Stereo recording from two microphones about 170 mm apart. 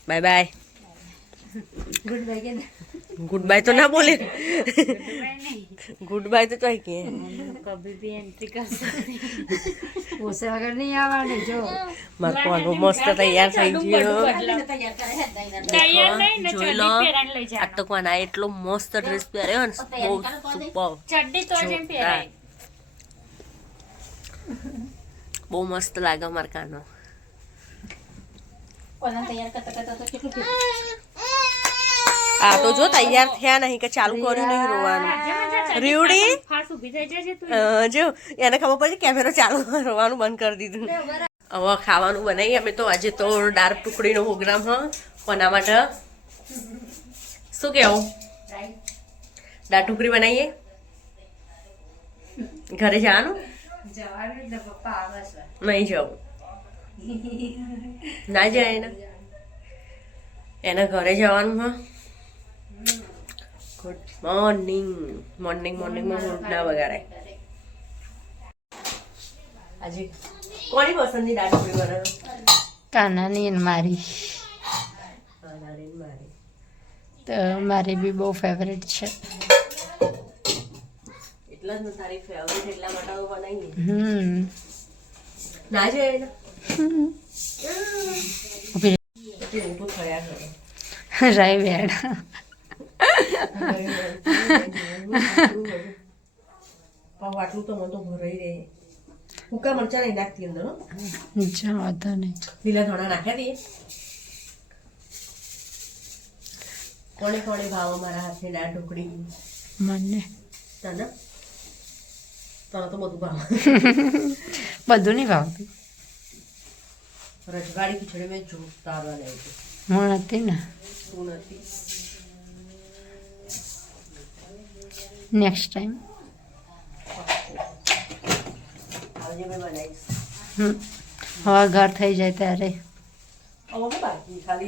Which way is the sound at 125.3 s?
5° left (ahead or behind).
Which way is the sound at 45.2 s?
Centre (ahead or behind).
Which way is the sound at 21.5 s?
50° right (ahead or behind).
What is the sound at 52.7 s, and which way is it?
A woman's voice, 10° right (ahead or behind).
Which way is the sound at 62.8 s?
10° right (ahead or behind).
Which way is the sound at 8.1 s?
80° right.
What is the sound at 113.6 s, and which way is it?
Speech, centre (ahead or behind).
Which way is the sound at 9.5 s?
20° right (ahead or behind).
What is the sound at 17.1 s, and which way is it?
A woman's voice, 40° right (ahead or behind).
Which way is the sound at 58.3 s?
10° right (ahead or behind).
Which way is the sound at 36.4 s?
60° left (ahead or behind).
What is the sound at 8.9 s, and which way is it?
Speech, 5° left (ahead or behind).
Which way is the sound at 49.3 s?
Centre (ahead or behind).